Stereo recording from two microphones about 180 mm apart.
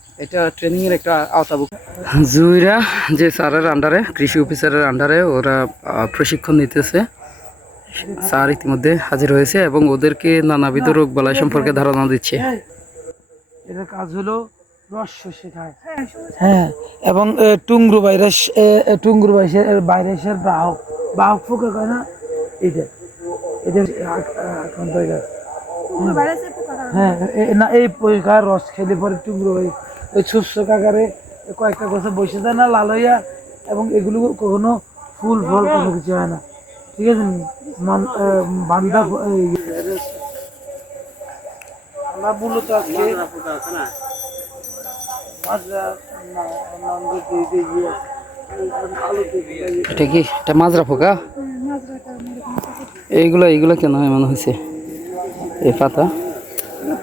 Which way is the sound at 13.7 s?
25° right (ahead or behind).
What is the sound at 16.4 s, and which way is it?
A man's voice, 50° right (ahead or behind).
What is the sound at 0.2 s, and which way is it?
Speech, 15° left (ahead or behind).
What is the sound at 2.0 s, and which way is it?
Speech, 15° right (ahead or behind).